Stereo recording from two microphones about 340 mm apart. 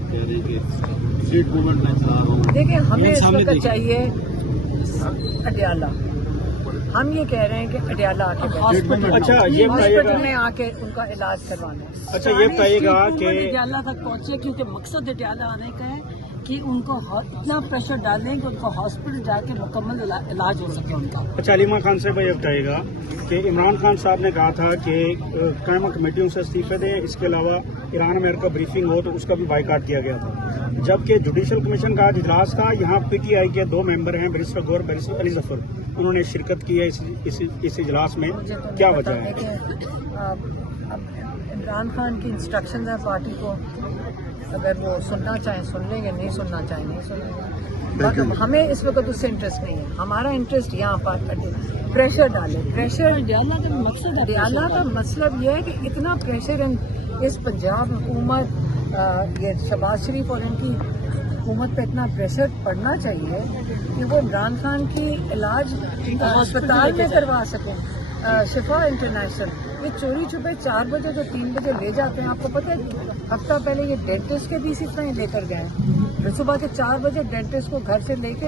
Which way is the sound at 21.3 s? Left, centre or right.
Left.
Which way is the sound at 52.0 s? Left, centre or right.
Centre.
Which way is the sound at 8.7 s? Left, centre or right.
Left.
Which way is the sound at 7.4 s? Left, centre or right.
Centre.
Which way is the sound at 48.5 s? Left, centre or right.
Centre.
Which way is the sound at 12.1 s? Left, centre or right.
Left.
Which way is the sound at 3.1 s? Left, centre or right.
Right.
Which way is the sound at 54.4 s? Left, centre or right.
Centre.